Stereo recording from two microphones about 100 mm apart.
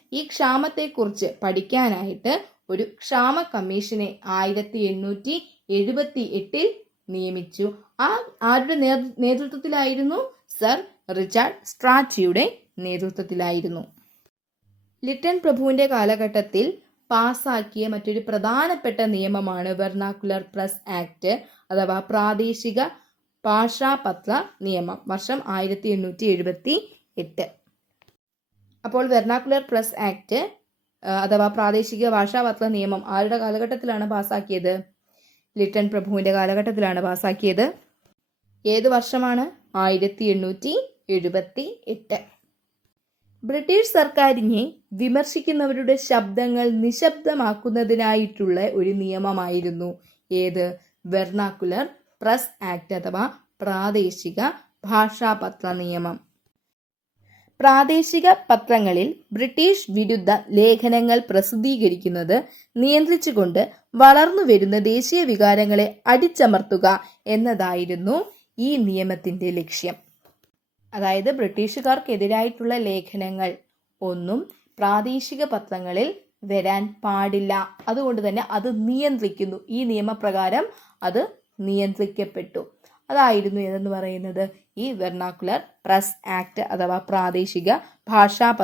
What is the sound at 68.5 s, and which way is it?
A woman's voice, 35° right (ahead or behind).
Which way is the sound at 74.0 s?
25° right (ahead or behind).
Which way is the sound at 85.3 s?
10° left (ahead or behind).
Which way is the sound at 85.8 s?
25° left (ahead or behind).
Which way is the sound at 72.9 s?
15° left (ahead or behind).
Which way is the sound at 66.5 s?
30° right (ahead or behind).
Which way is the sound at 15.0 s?
35° right (ahead or behind).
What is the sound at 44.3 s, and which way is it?
A woman's voice, 20° right (ahead or behind).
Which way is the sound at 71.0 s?
20° left (ahead or behind).